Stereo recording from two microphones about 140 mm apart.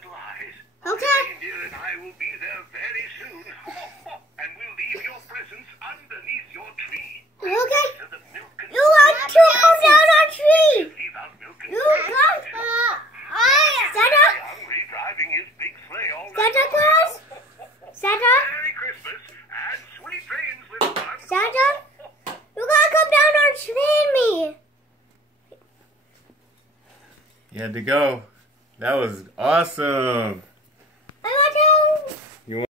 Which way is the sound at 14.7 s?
20° left (ahead or behind).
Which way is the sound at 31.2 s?
45° left (ahead or behind).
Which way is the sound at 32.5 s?
45° left (ahead or behind).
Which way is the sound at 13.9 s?
20° left (ahead or behind).